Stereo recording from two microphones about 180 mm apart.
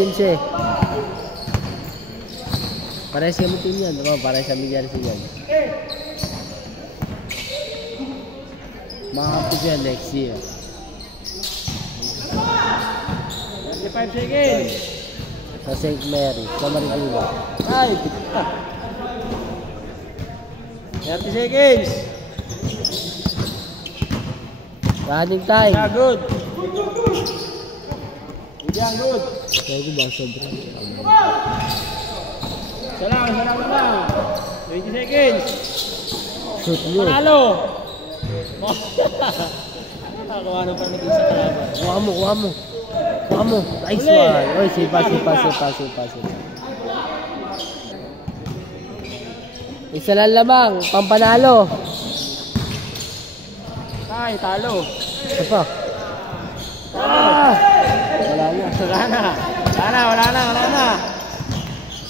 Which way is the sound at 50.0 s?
20° right (ahead or behind).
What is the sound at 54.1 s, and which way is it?
Speech, 10° left (ahead or behind).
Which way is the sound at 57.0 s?
20° right (ahead or behind).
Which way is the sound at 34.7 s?
50° left (ahead or behind).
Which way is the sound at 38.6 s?
35° left (ahead or behind).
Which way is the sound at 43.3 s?
5° left (ahead or behind).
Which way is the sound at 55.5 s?
20° right (ahead or behind).